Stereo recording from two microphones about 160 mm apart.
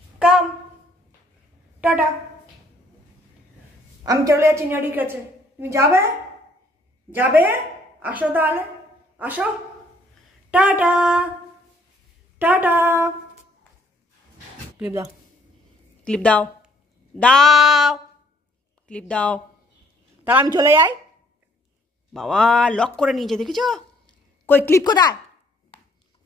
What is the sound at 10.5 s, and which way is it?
A woman's voice, 10° right (ahead or behind).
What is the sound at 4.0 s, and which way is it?
A woman's voice, 20° right (ahead or behind).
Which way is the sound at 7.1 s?
10° right (ahead or behind).